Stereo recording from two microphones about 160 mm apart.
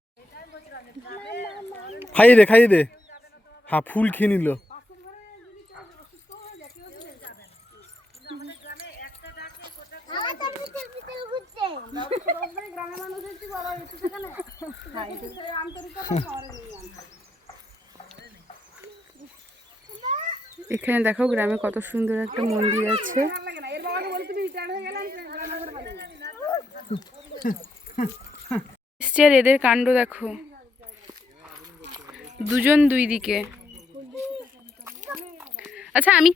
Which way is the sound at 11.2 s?
30° right (ahead or behind).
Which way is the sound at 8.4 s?
90° left.